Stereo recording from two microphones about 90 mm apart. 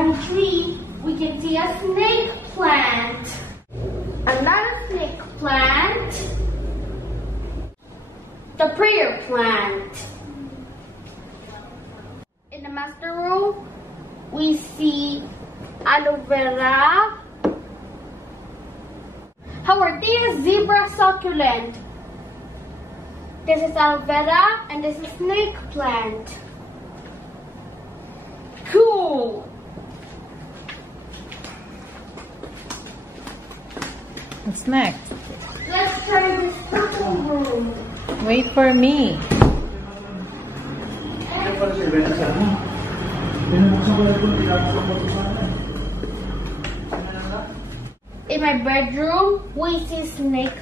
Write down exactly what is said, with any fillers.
On the tree, we can see a snake plant. Another snake plant. The prayer plant. In the master room, we see aloe vera. Haworthia zebra succulent. This is aloe vera and this is snake plant. Cool. What's next? Let's try this purple room. Wait for me. In my bedroom, we see snake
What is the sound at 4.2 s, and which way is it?
A woman's voice, 25° left (ahead or behind).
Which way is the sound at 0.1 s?
20° right (ahead or behind).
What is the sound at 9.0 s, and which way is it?
A woman's voice, 25° left (ahead or behind).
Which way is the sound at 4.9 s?
20° left (ahead or behind).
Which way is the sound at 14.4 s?
20° right (ahead or behind).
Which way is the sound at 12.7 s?
20° left (ahead or behind).